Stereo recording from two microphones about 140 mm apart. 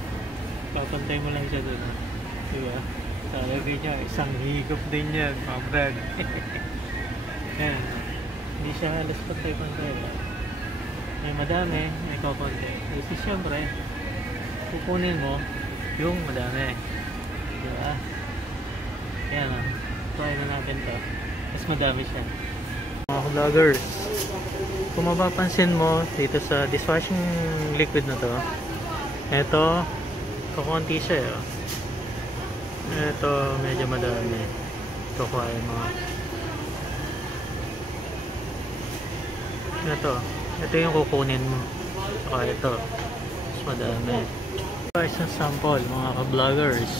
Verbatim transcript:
Papantay mo lang siya doon. Diba? Talagay niya, isang higop din yan, mga brad. Yan. Hindi siya halos pantay-pantay. May madami, may kakunti. Kasi siyempre, kukunin mo yung madami. Diba? Yan o. Try na natin to. Mas madami siya. Mga vloggers, kung mapapansin mo dito sa dishwashing liquid na to, ito, kukunti siya eh. Ito, medyo madami. Ito ko ay mga ito, ito yung kukunin mo. Saka ito, mas madami. Ito isang sample mga ka-vloggers.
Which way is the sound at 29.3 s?
20° left (ahead or behind).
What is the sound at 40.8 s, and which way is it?
Speech, 10° left (ahead or behind).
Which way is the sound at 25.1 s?
20° left (ahead or behind).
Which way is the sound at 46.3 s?
30° left (ahead or behind).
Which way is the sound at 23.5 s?
20° left (ahead or behind).